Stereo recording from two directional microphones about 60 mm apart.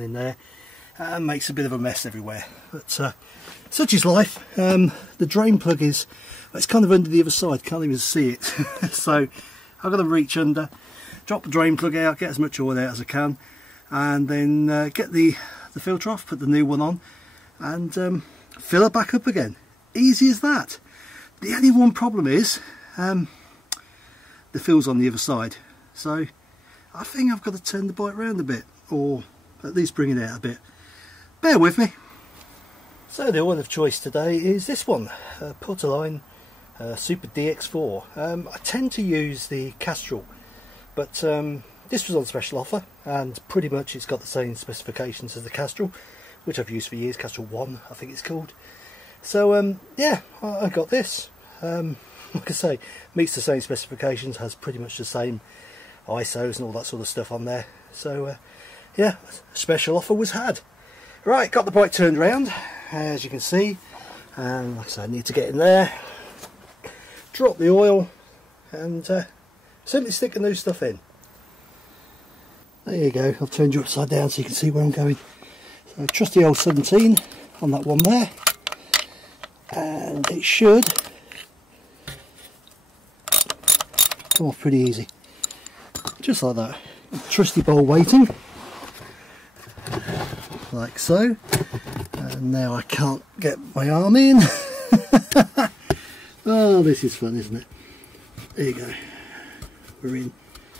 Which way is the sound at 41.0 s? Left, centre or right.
Left.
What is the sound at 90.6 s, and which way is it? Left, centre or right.
Speech, centre.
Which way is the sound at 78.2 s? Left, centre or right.
Centre.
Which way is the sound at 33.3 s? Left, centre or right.
Left.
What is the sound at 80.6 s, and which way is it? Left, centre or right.
Speech, centre.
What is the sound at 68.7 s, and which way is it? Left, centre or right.
Speech, centre.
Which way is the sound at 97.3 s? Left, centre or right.
Right.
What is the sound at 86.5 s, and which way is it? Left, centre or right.
Speech, centre.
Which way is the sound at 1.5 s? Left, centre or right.
Centre.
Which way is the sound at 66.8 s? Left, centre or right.
Left.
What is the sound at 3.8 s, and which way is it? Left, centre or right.
Speech, centre.